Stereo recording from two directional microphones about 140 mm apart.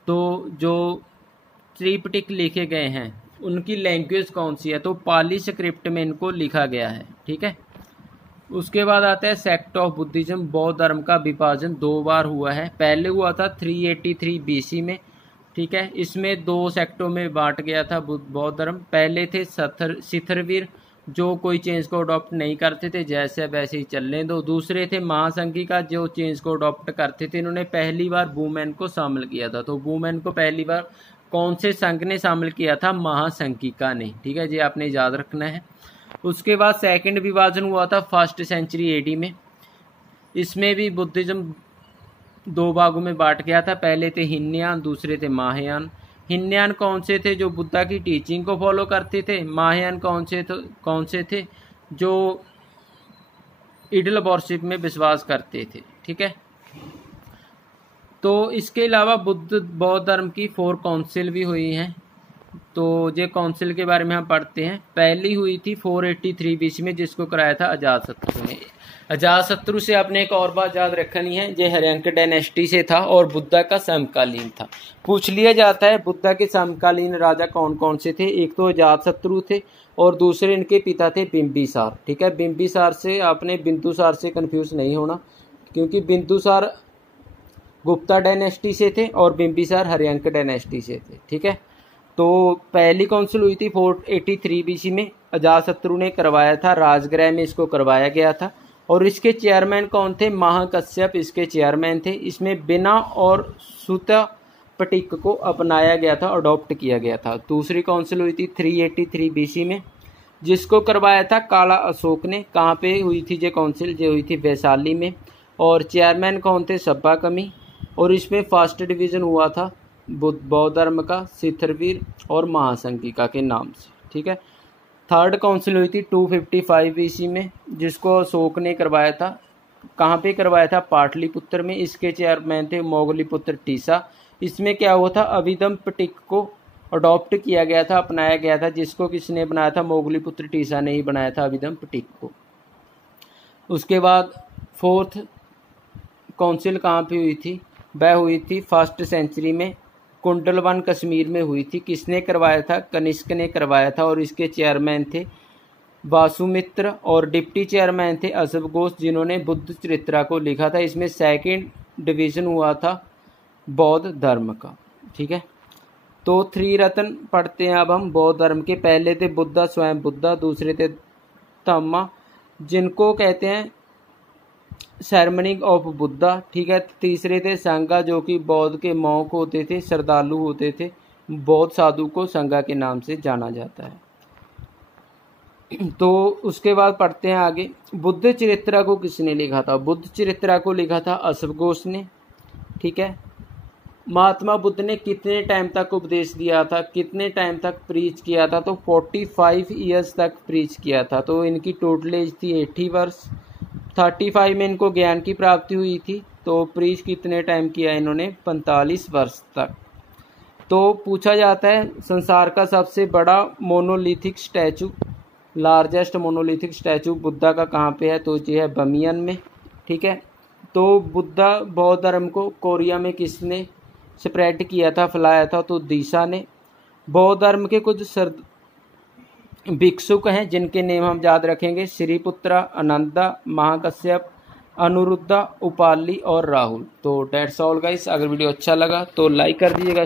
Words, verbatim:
तो जो त्रिपिटक लिखे गए हैं उनकी लैंग्वेज कौन सी है, तो पाली स्क्रिप्ट में इनको लिखा गया है, ठीक है। उसके बाद आता है सेक्ट ऑफ बुद्धिज्म, बौद्ध धर्म का विभाजन दो बार हुआ है। पहले हुआ था तीन सौ तिरासी बीसी में, ठीक है। इसमें दो सेक्टों में बांट गया था बौद्ध धर्म। पहले थे सथर सिथरवीर जो कोई चेंज को अडॉप्ट नहीं करते थे, जैसे वैसे ही चलने दो। दूसरे थे महासंघिका जो चेंज को अडॉप्ट करते थे। इन्होंने पहली बार वुमेन को शामिल किया था। तो वुमेन को पहली बार कौन से संघ ने शामिल किया था, महासंघिका ने, ठीक है जी, आपने याद रखना है। उसके बाद सेकंड विभाजन हुआ था फर्स्ट सेंचुरी एडी में। इसमें भी बुद्धिज्म दो भागों में बांट गया था। पहले थे हीनयान, दूसरे थे महायान। हीनयान कौन से थे, जो बुद्धा की टीचिंग को फॉलो करते थे। महायान कौन से तो कौन से थे, जो इडल वर्शिप में विश्वास करते थे, ठीक है। तो इसके अलावा बुद्ध बौद्ध धर्म की फोर काउंसिल भी हुई हैं। तो ये काउंसिल के बारे में हम पढ़ते हैं। पहली हुई थी चार सौ तिरासी बीसी में, जिसको कराया था अजातशत्रु ने। अजातशत्रु से आपने एक और बात याद रखनी है, ये हर्यंक डायनेस्टी से था और बुद्धा का समकालीन था। पूछ लिया जाता है बुद्धा के समकालीन राजा कौन कौन से थे। एक तो अजातशत्रु थे और दूसरे इनके पिता थे बिंबिसार, ठीक है। बिंबिसार से आपने बिंदुसार से कंफ्यूज नहीं होना, क्योंकि बिंदुसार गुप्ता डायनेस्टी से थे और बिंबिसार हर्यंक डायनेस्टी से थे, ठीक है। तो पहली काउंसिल हुई थी चार सौ तिरासी बीसी में, अजातशत्रु ने करवाया था, राजगृह में इसको करवाया गया था। और इसके चेयरमैन कौन थे, महाकश्यप इसके चेयरमैन थे। इसमें बिना और सुतपिटक को अपनाया गया था, अडॉप्ट किया गया था। दूसरी काउंसिल हुई थी तीन सौ तिरासी बीसी में, जिसको करवाया था काला अशोक ने। कहाँ पे हुई थी ये काउंसिल, ये हुई थी वैशाली में। और चेयरमैन कौन थे, सब्बाकमी। और इसमें फर्स्ट डिवीज़न हुआ था बौद्ध धर्म का सिथरवीर और महासंघिका के नाम से, ठीक है। थर्ड काउंसिल हुई थी दो सौ पचपन बीसी में, जिसको अशोक ने करवाया था। कहाँ पे करवाया था, पाटलिपुत्र में। इसके चेयरमैन थे मोगलीपुत्र टीसा। इसमें क्या हुआ था, अभिधम पिटक को अडॉप्ट किया गया था, अपनाया गया था, जिसको किसने बनाया था, मोगलीपुत्र टीसा ने ही बनाया था अभिधम पिटक को। उसके बाद फोर्थ काउंसिल कहाँ पे हुई थी, वह हुई थी फर्स्ट सेंचुरी में, कुंडलवन कश्मीर में हुई थी। किसने करवाया था, कनिष्क ने करवाया था। और इसके चेयरमैन थे वासुमित्र और डिप्टी चेयरमैन थे अशोक घोष, जिन्होंने बुद्ध चरित्रा को लिखा था। इसमें सेकंड डिवीज़न हुआ था बौद्ध धर्म का, ठीक है। तो थ्री रत्न पढ़ते हैं अब हम बौद्ध धर्म के। पहले थे बुद्धा स्वयं बुद्धा, दूसरे थे धम्मा जिनको कहते हैं सेरेमनी ऑफ बुद्धा, ठीक है। तीसरे थे संगा जो कि बौद्ध के मॉन्क होते थे, श्रद्धालु होते थे। बौद्ध साधु को संगा के नाम से जाना जाता है। तो उसके बाद पढ़ते हैं आगे, बुद्ध चरित्रा को किसने लिखा था। बुद्ध चरित्रा को लिखा था अशोक घोष ने, ठीक है। महात्मा बुद्ध ने कितने टाइम तक उपदेश दिया था, कितने टाइम तक प्रीच किया था, तो पैंतालीस ईयर्स तक प्रीच किया था। तो इनकी टोटल एज थी अस्सी वर्ष। पैंतीस में इनको ज्ञान की प्राप्ति हुई थी। तो प्रीच कितने टाइम किया इन्होंने, पैंतालीस वर्ष तक। तो पूछा जाता है संसार का सबसे बड़ा monolithic statue, largest monolithic statue Buddha का कहाँ पे है, तो ये है बमियन में, ठीक है। तो बुद्धा बौद्ध धर्म को कोरिया में किसने स्प्रेड किया था, फैलाया था, तो दिशा ने। बौद्ध धर्म के कुछ सर्द भिक्षुक हैं जिनके नेम हम याद रखेंगे, श्रीपुत्रा, अनंदा, महाकश्यप, अनुरुद्धा, उपाली और राहुल। तो डेट्स ऑल गाइस। अगर वीडियो अच्छा लगा तो लाइक कर दीजिएगा,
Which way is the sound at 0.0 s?
10° right (ahead or behind).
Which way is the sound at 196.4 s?
5° left (ahead or behind).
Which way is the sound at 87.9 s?
20° left (ahead or behind).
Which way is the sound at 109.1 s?
15° right (ahead or behind).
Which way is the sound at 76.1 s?
15° left (ahead or behind).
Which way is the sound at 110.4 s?
Centre (ahead or behind).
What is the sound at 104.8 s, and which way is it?
A man's voice, 15° left (ahead or behind).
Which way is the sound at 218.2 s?
Centre (ahead or behind).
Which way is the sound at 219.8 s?
20° right (ahead or behind).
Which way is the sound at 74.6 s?
Centre (ahead or behind).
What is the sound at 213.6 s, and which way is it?
Speech, centre (ahead or behind).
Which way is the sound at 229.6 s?
Centre (ahead or behind).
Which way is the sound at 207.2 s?
5° right (ahead or behind).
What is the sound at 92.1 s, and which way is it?
Speech, 10° right (ahead or behind).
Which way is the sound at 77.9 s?
5° right (ahead or behind).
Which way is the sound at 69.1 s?
Centre (ahead or behind).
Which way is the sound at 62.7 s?
10° right (ahead or behind).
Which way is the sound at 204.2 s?
5° right (ahead or behind).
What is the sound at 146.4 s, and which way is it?
Speech, centre (ahead or behind).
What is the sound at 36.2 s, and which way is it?
A man's voice, 15° right (ahead or behind).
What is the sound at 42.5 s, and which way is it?
Speech, 5° left (ahead or behind).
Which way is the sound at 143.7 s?
5° right (ahead or behind).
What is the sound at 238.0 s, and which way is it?
Speech, 5° left (ahead or behind).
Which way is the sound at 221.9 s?
10° left (ahead or behind).